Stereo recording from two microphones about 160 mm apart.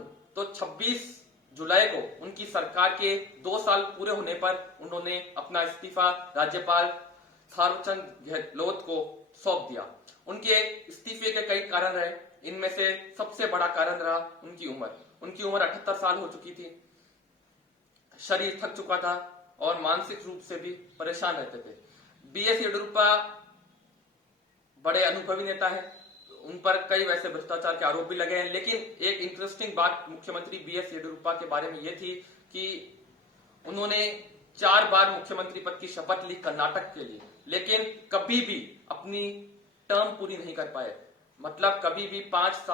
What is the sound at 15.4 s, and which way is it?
Speech, 15° right (ahead or behind).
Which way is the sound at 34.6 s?
15° right (ahead or behind).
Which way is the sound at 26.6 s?
15° right (ahead or behind).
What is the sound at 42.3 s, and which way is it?
Speech, 15° right (ahead or behind).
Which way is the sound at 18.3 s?
15° right (ahead or behind).